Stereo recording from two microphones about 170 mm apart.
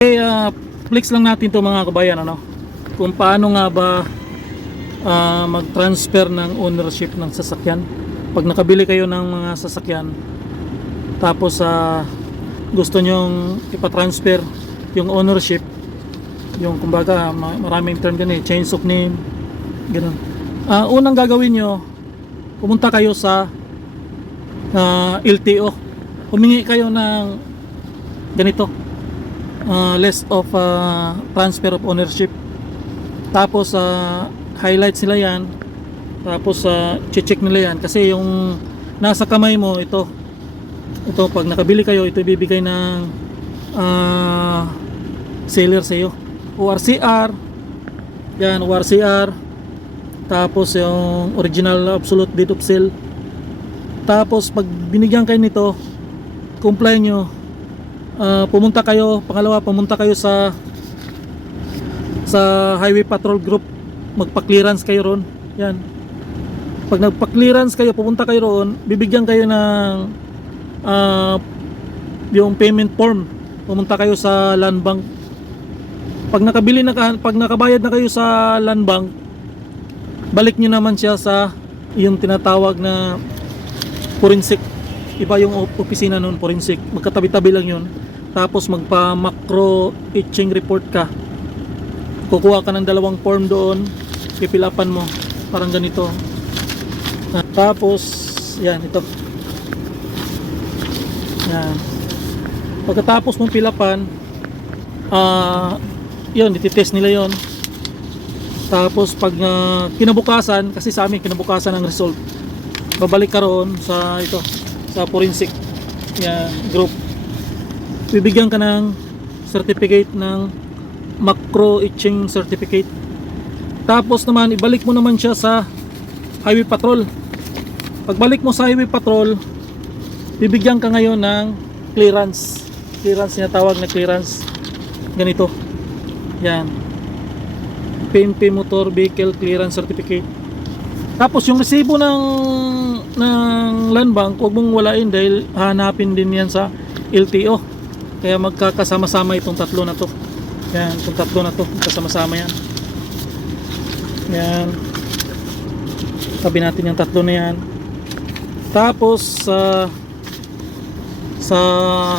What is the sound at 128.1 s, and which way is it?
Speech, 10° left (ahead or behind).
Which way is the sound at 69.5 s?
15° left (ahead or behind).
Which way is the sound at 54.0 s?
20° left (ahead or behind).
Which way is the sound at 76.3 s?
15° left (ahead or behind).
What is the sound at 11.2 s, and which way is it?
Speech, 20° left (ahead or behind).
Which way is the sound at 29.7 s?
15° left (ahead or behind).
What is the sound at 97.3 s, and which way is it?
Speech, 20° left (ahead or behind).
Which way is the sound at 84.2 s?
15° left (ahead or behind).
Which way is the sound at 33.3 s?
20° left (ahead or behind).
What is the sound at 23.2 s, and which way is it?
Speech, 20° left (ahead or behind).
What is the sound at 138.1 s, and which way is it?
A man's voice, 5° left (ahead or behind).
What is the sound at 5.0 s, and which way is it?
Speech, 20° left (ahead or behind).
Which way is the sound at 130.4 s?
10° left (ahead or behind).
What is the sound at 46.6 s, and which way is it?
Speech, 20° left (ahead or behind).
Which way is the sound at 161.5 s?
10° left (ahead or behind).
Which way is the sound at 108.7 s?
15° left (ahead or behind).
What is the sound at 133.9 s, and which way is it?
A man's voice, centre (ahead or behind).